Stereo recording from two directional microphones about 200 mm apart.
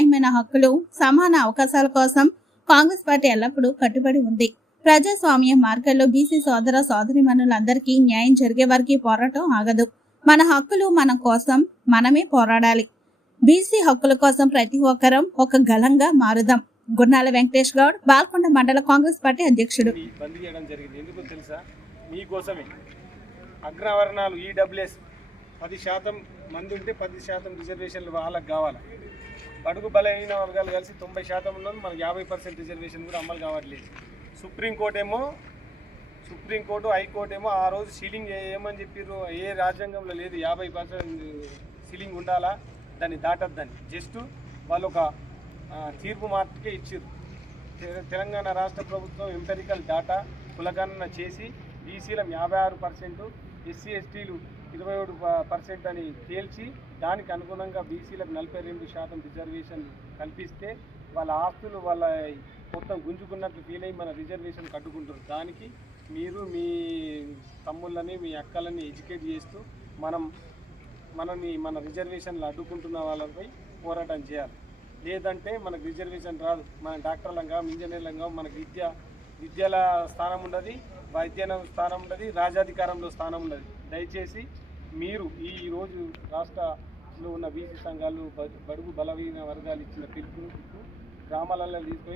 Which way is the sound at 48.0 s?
5° right (ahead or behind).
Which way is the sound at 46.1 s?
5° right (ahead or behind).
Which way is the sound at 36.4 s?
5° right (ahead or behind).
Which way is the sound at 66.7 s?
5° right (ahead or behind).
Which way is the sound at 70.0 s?
5° right (ahead or behind).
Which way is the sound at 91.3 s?
20° right (ahead or behind).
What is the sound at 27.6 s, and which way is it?
A man's voice, 5° left (ahead or behind).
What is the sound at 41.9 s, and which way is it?
A man's voice, 5° right (ahead or behind).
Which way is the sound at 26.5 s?
45° left (ahead or behind).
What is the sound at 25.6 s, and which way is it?
Speech, 25° left (ahead or behind).